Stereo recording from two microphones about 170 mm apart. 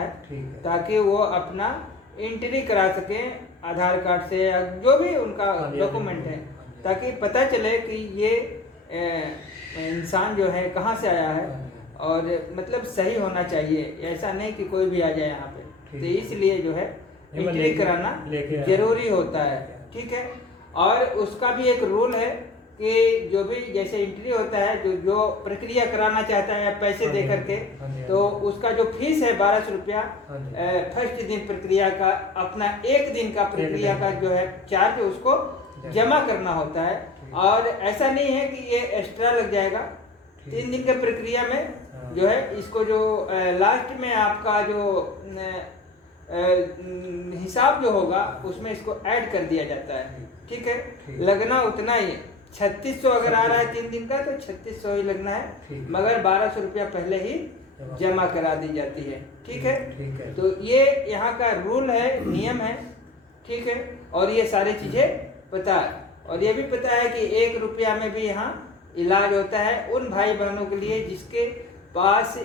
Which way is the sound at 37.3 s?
35° left (ahead or behind).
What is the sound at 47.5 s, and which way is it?
Speech, 35° left (ahead or behind).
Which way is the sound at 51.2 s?
35° left (ahead or behind).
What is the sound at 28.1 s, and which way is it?
A man's voice, 35° left (ahead or behind).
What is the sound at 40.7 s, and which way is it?
Speech, 35° left (ahead or behind).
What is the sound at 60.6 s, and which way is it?
A man's voice, 35° left (ahead or behind).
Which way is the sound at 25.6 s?
35° left (ahead or behind).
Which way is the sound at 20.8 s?
30° left (ahead or behind).